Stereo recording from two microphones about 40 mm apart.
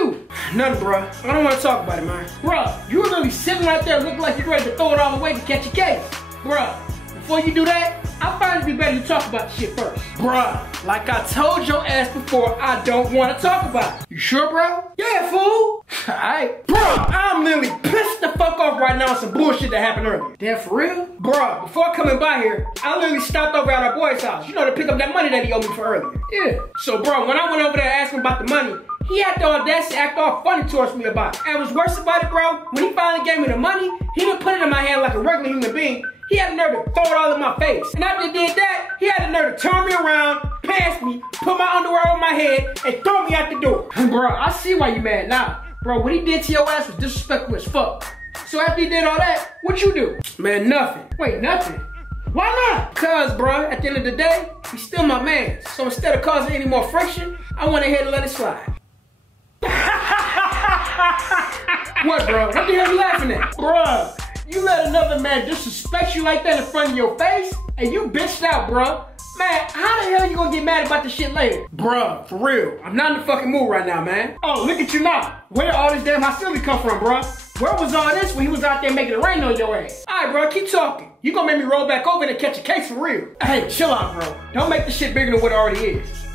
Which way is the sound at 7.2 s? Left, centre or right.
Centre.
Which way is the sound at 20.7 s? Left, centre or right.
Left.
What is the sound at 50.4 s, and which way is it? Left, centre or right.
Speech, centre.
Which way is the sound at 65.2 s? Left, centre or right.
Centre.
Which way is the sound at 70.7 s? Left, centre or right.
Left.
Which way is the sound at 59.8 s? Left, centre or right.
Left.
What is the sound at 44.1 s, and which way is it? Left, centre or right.
Speech, centre.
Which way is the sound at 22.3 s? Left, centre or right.
Centre.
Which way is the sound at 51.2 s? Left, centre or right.
Left.